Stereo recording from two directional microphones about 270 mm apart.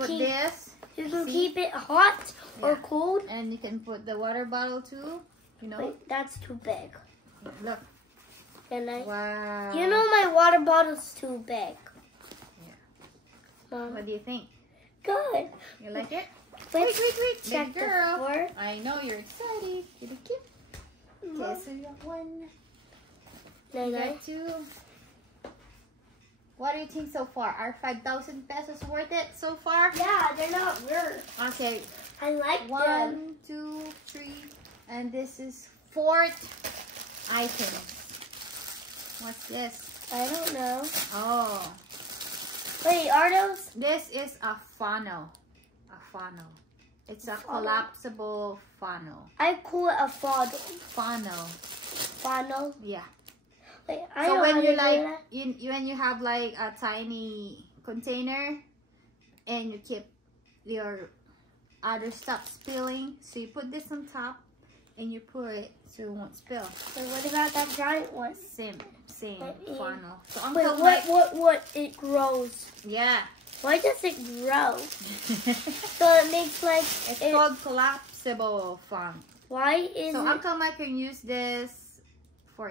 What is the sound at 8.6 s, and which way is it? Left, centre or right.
A woman's voice, centre.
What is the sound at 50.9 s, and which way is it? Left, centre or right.
Speech, centre.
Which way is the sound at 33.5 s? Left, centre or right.
Centre.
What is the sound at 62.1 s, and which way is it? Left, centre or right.
Speech, centre.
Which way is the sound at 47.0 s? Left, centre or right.
Centre.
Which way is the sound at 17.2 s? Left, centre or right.
Centre.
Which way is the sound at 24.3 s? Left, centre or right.
Centre.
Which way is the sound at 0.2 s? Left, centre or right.
Centre.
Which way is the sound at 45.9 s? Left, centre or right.
Centre.